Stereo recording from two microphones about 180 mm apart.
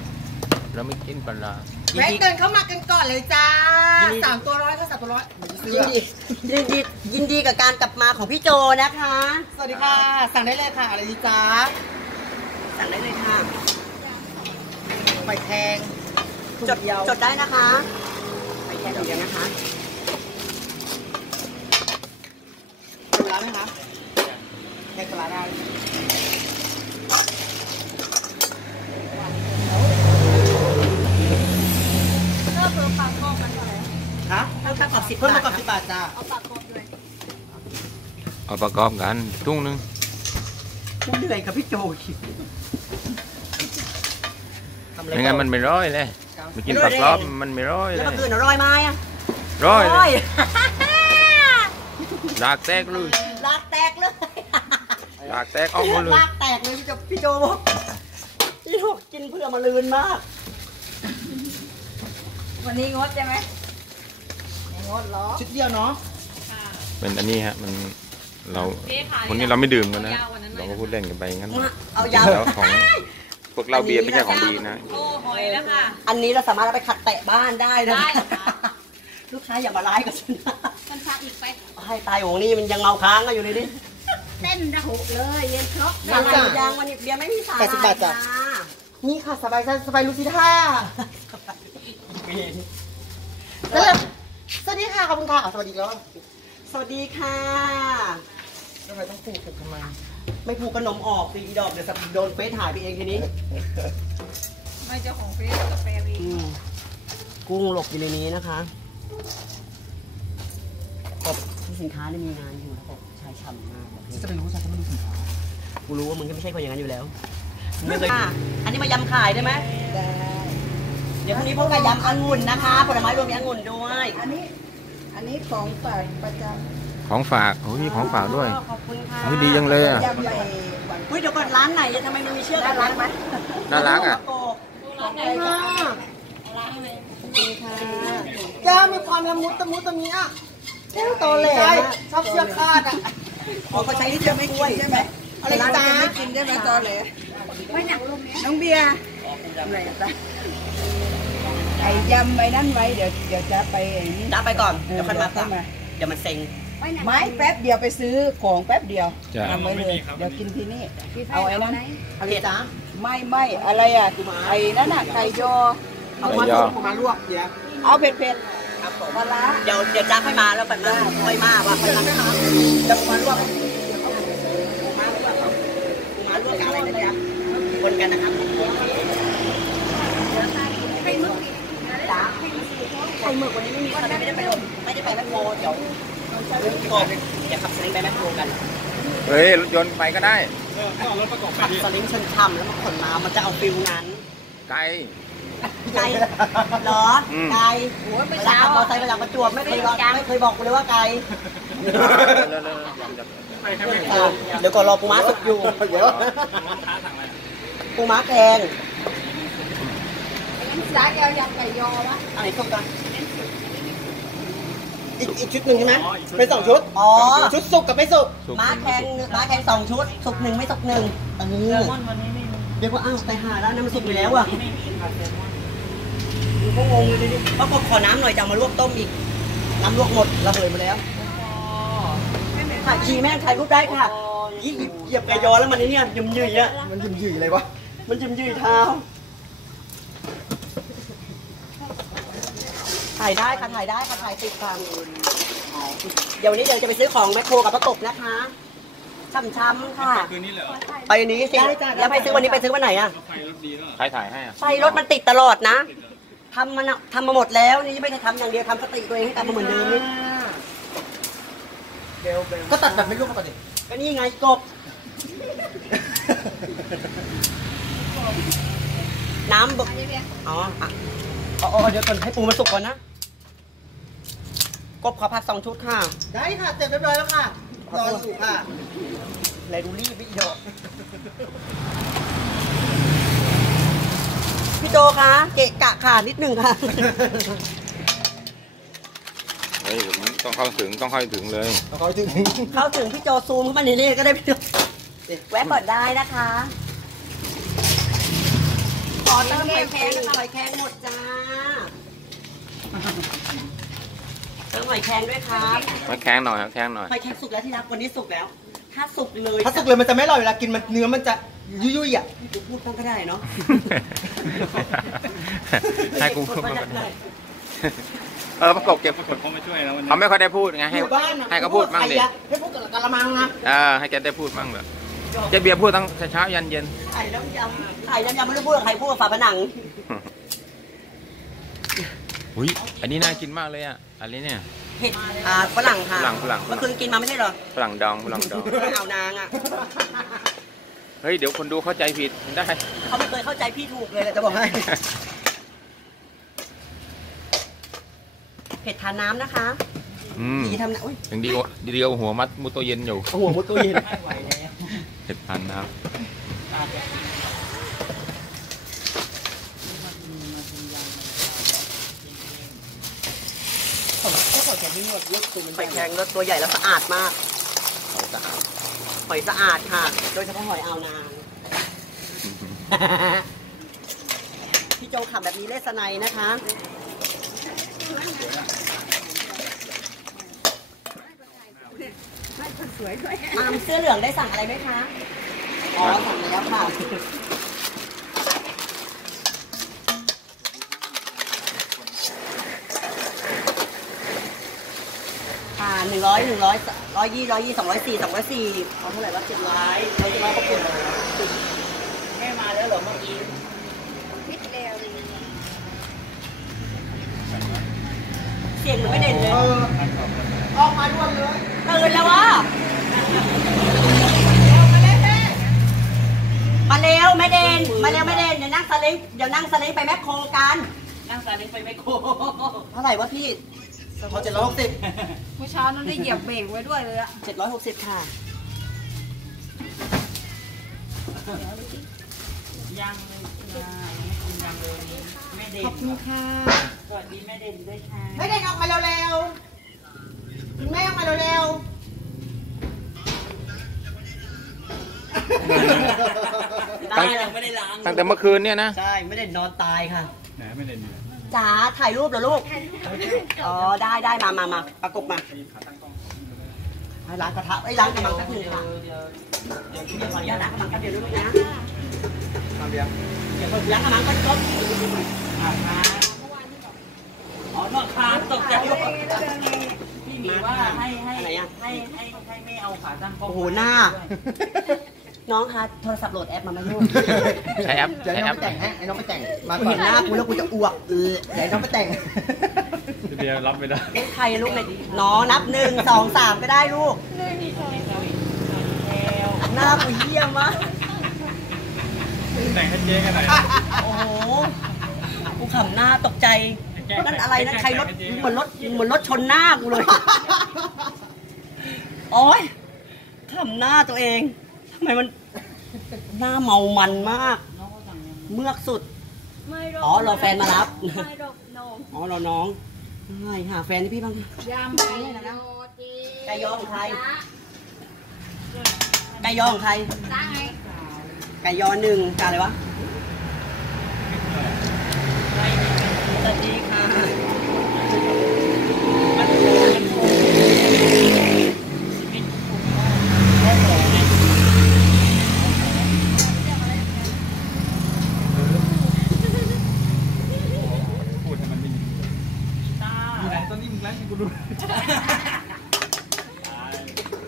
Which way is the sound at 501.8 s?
45° left (ahead or behind).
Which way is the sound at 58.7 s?
25° right (ahead or behind).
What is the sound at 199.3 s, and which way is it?
Speech, 10° right (ahead or behind).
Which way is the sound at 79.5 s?
45° right (ahead or behind).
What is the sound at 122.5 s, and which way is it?
Speech, 5° left (ahead or behind).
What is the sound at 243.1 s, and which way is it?
Speech, 10° right (ahead or behind).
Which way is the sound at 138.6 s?
15° right (ahead or behind).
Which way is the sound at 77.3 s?
45° right (ahead or behind).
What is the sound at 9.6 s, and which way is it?
A woman's voice, 35° right (ahead or behind).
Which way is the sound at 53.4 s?
35° left (ahead or behind).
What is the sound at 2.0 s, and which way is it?
Speech, 55° right (ahead or behind).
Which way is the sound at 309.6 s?
Centre (ahead or behind).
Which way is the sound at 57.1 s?
15° left (ahead or behind).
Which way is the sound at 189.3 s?
15° left (ahead or behind).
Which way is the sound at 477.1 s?
Centre (ahead or behind).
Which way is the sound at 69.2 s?
5° left (ahead or behind).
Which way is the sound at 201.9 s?
40° right (ahead or behind).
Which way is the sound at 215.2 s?
40° right (ahead or behind).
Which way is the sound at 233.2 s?
20° right (ahead or behind).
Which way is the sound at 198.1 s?
45° right (ahead or behind).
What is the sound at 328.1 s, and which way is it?
Speech, 20° left (ahead or behind).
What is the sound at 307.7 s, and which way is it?
Speech, 65° left (ahead or behind).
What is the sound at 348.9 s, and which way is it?
Speech, 5° left (ahead or behind).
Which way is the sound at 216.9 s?
15° right (ahead or behind).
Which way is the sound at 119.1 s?
5° left (ahead or behind).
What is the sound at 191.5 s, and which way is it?
Speech, 25° left (ahead or behind).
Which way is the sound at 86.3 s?
25° right (ahead or behind).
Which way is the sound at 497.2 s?
20° left (ahead or behind).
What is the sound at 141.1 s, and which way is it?
Speech, 20° left (ahead or behind).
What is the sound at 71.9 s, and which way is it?
A man's voice, 70° left (ahead or behind).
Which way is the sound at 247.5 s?
10° right (ahead or behind).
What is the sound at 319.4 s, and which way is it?
Speech, 65° left (ahead or behind).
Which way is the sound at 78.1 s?
55° right (ahead or behind).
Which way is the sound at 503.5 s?
40° left (ahead or behind).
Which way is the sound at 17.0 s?
15° left (ahead or behind).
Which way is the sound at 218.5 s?
20° right (ahead or behind).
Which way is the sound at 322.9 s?
20° right (ahead or behind).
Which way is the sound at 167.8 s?
40° right (ahead or behind).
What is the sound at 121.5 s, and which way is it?
Speech, 20° left (ahead or behind).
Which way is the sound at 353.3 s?
20° left (ahead or behind).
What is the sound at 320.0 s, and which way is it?
Speech, 15° left (ahead or behind).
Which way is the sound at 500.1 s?
25° right (ahead or behind).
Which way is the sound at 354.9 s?
5° left (ahead or behind).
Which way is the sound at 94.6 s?
15° left (ahead or behind).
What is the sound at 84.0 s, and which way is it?
Dog, 60° left (ahead or behind).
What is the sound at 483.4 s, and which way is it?
A man's voice, 65° right (ahead or behind).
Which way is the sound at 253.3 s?
60° left (ahead or behind).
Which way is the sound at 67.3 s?
5° right (ahead or behind).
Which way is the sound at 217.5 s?
35° right (ahead or behind).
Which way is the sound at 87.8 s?
40° right (ahead or behind).